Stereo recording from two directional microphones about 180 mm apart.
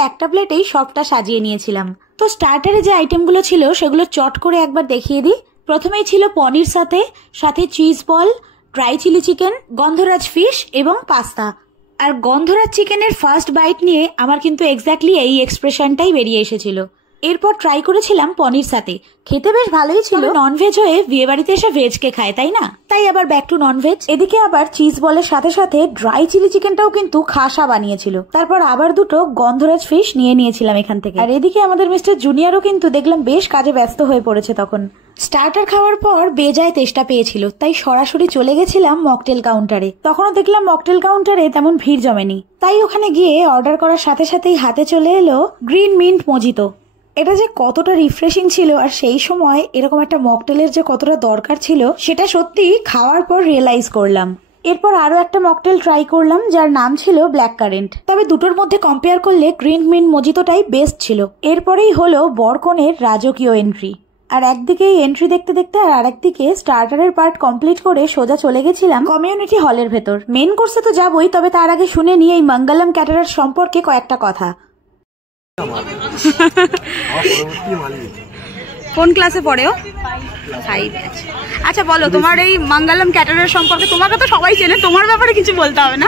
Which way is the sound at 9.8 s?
45° right (ahead or behind).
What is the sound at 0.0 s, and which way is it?
Speech, 25° right (ahead or behind).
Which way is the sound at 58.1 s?
40° right (ahead or behind).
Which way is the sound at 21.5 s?
35° right (ahead or behind).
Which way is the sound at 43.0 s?
45° right (ahead or behind).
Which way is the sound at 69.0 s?
40° right (ahead or behind).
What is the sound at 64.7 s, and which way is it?
Speech, 35° right (ahead or behind).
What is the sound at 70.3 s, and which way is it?
A woman's voice, 30° right (ahead or behind).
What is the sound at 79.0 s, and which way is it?
A man's voice, 15° left (ahead or behind).